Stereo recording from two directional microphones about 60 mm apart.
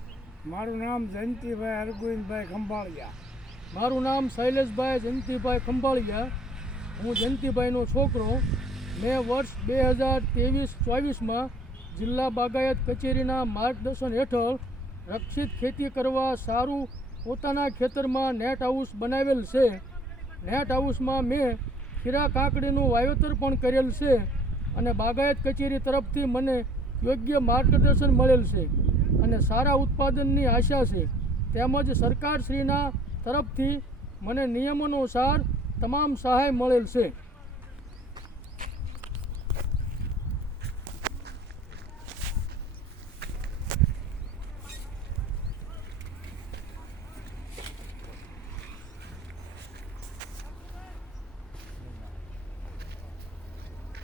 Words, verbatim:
મારું નામ જયંતિભાઈ હરગોવિંદભાઈ ખંભાળિયા. મારું નામ શૈલેષભાઈ જયંતિભાઈ ખંભાળિયા. હું જયંતિભાઈનો છોકરો. મેં વર્ષ બે હજાર ત્રેવીસ ચોવીસમાં જિલ્લા બાગાયત કચેરીના માર્ગદર્શન હેઠળ રક્ષિત ખેતી કરવા સારું પોતાના ખેતરમાં નેટ હાઉસ બનાવેલ છે. નેટ હાઉસમાં મેં ખીરા કાકડીનું વાવેતર પણ કરેલ છે અને બાગાયત કચેરી તરફથી મને યોગ્ય માર્ગદર્શન મળેલ છે અને સારા ઉત્પાદનની આશા છે. તેમજ સરકારશ્રીના તરફથી મને નિયમાનુસાર તમામ સહાય મળેલ છે.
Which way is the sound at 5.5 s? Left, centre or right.
Centre.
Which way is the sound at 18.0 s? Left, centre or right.
Left.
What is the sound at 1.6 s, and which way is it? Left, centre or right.
Speech, centre.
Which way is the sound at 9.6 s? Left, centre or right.
Left.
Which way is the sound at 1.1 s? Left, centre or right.
Centre.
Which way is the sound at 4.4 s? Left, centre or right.
Left.